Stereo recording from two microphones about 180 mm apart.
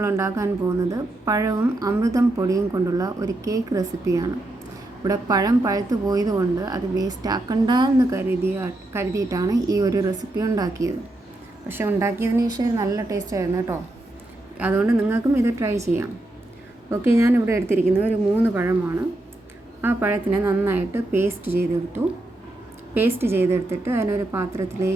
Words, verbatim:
ഉണ്ടാക്കാൻ പോകുന്നത് പഴവും അമൃതം പൊടിയും കൊണ്ടുള്ള ഒരു കേക്ക് റെസിപ്പിയാണ്. ഇവിടെ പഴം പഴുത്തു പോയതുകൊണ്ട് അത് വേസ്റ്റ് ആക്കണ്ട എന്ന് കരുതി കരുതിയിട്ടാണ് ഈ ഒരു റെസിപ്പി ഉണ്ടാക്കിയത്. പക്ഷെ ഉണ്ടാക്കിയതിന് ശേഷം നല്ല ടേസ്റ്റ് ആയിരുന്നു കേട്ടോ. അതുകൊണ്ട് നിങ്ങൾക്കും ഇത് ട്രൈ ചെയ്യാം. ഓക്കെ, ഞാനിവിടെ എടുത്തിരിക്കുന്നത് ഒരു മൂന്ന് പഴമാണ്. ആ പഴത്തിനെ നന്നായിട്ട് പേസ്റ്റ് ചെയ്തെടുത്തു. പേസ്റ്റ് ചെയ്തെടുത്തിട്ട് അതിനൊരു പാത്രത്തിലേക്ക്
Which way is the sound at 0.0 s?
15° right (ahead or behind).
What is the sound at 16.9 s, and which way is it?
A woman's voice, 15° right (ahead or behind).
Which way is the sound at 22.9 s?
10° right (ahead or behind).